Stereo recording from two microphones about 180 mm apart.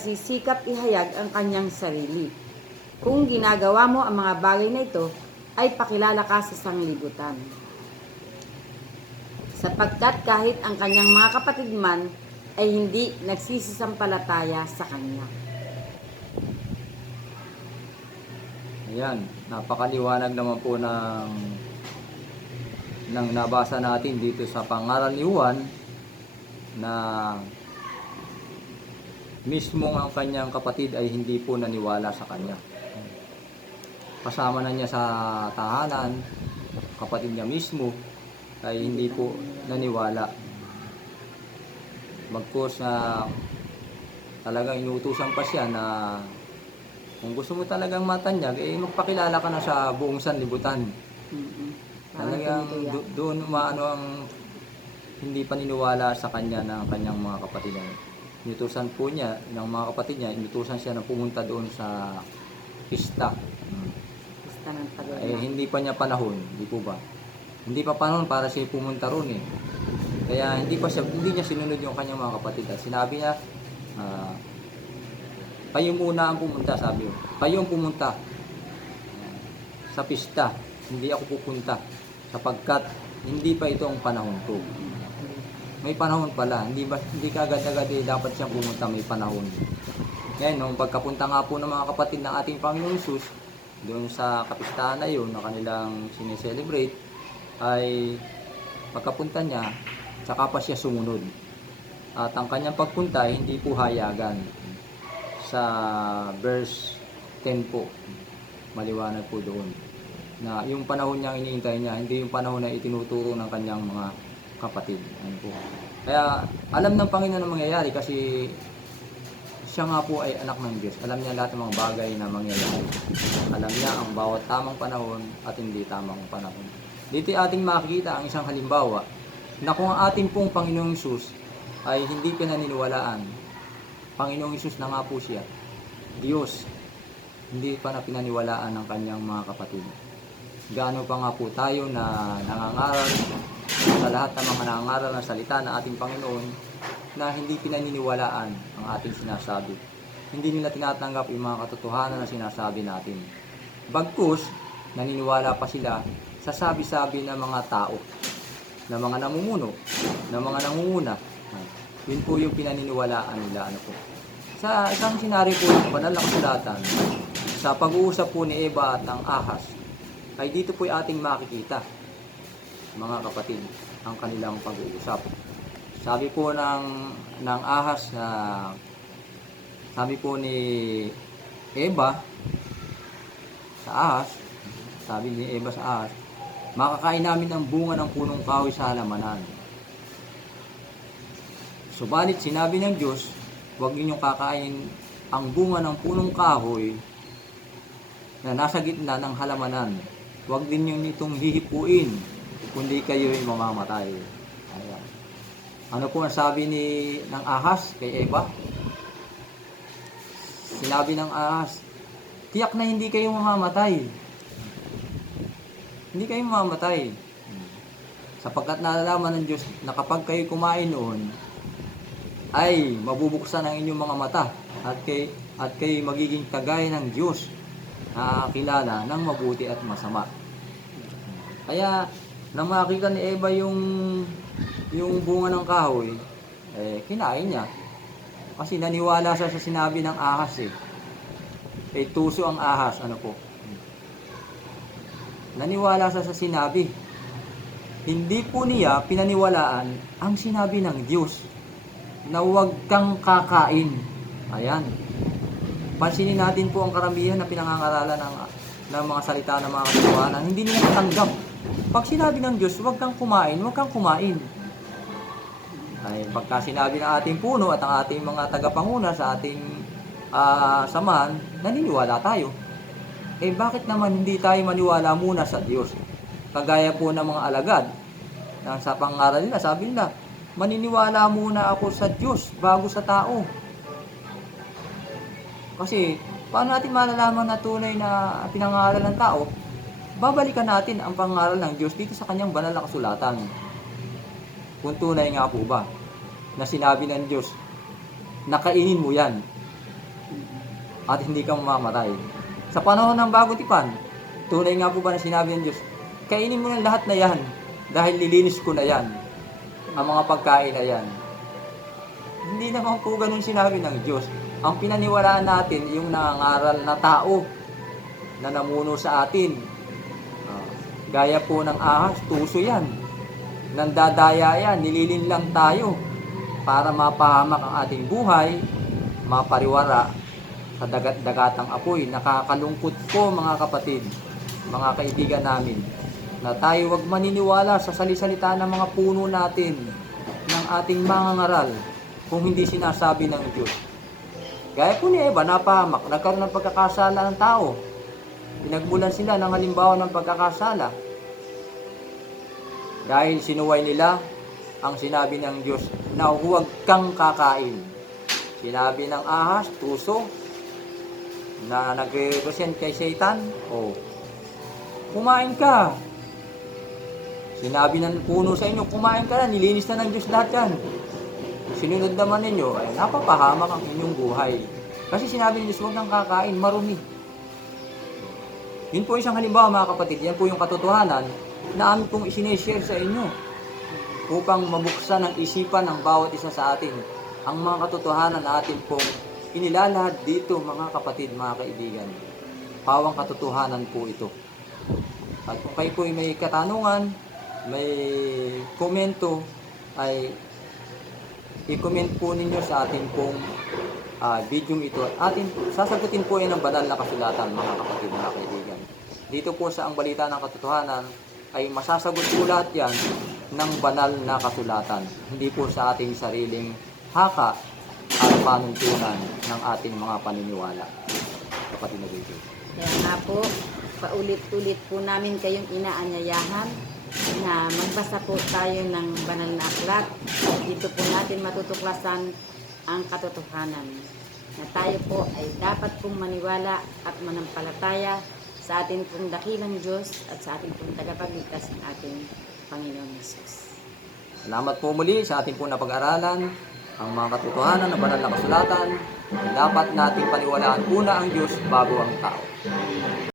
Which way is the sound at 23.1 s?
20° left (ahead or behind).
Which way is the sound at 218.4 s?
15° left (ahead or behind).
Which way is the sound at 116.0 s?
20° left (ahead or behind).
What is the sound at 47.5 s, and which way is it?
Speech, 20° left (ahead or behind).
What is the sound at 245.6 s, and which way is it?
Speech, 15° left (ahead or behind).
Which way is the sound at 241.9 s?
15° left (ahead or behind).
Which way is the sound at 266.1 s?
15° left (ahead or behind).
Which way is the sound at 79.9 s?
20° left (ahead or behind).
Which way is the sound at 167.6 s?
15° left (ahead or behind).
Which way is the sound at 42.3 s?
20° left (ahead or behind).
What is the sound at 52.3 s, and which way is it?
Speech, 15° left (ahead or behind).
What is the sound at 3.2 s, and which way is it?
A woman's voice, 20° right (ahead or behind).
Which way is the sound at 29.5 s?
20° left (ahead or behind).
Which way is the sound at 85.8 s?
20° left (ahead or behind).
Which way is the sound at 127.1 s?
20° left (ahead or behind).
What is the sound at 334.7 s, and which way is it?
Speech, 15° left (ahead or behind).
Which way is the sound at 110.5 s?
15° left (ahead or behind).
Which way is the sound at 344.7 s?
15° left (ahead or behind).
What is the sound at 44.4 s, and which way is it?
A man's voice, 15° left (ahead or behind).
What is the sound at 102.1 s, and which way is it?
A man's voice, 20° left (ahead or behind).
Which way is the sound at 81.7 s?
20° left (ahead or behind).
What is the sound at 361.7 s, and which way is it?
Speech, 15° left (ahead or behind).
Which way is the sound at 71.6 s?
20° left (ahead or behind).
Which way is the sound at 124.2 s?
20° left (ahead or behind).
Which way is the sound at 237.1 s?
20° left (ahead or behind).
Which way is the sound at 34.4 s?
20° left (ahead or behind).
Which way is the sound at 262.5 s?
15° left (ahead or behind).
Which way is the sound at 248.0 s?
15° left (ahead or behind).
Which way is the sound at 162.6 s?
15° left (ahead or behind).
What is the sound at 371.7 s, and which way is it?
Speech, 15° left (ahead or behind).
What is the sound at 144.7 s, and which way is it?
A man's voice, 15° left (ahead or behind).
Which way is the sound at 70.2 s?
20° left (ahead or behind).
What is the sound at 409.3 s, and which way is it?
A man's voice, 15° left (ahead or behind).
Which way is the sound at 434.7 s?
20° right (ahead or behind).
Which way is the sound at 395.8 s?
15° left (ahead or behind).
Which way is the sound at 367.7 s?
15° left (ahead or behind).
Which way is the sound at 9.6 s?
20° right (ahead or behind).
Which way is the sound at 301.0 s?
15° left (ahead or behind).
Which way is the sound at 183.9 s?
15° left (ahead or behind).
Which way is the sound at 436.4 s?
20° right (ahead or behind).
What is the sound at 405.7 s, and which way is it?
A man's voice, 15° left (ahead or behind).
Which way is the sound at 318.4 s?
15° left (ahead or behind).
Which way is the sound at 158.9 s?
15° left (ahead or behind).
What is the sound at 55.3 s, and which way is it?
Speech, 20° left (ahead or behind).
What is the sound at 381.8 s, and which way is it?
Speech, 15° left (ahead or behind).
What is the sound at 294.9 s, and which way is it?
Speech, 15° left (ahead or behind).